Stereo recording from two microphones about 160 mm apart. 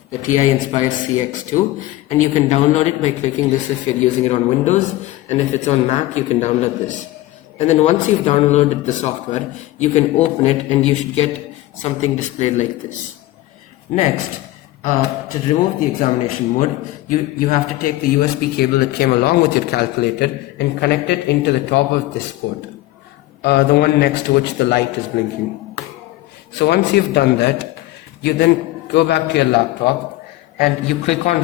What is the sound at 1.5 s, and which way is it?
Speech, 35° left (ahead or behind).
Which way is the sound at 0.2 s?
50° left (ahead or behind).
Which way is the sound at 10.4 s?
40° left (ahead or behind).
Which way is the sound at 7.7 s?
45° left (ahead or behind).